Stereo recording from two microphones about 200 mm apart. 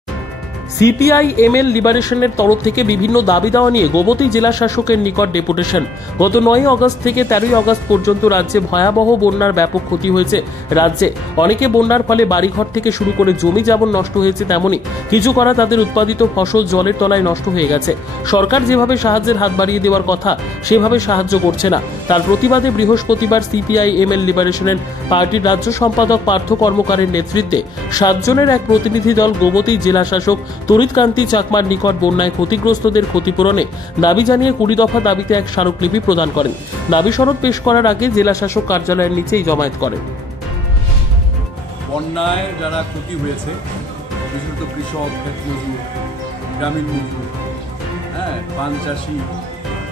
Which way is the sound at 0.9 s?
15° left (ahead or behind).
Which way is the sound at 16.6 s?
20° left (ahead or behind).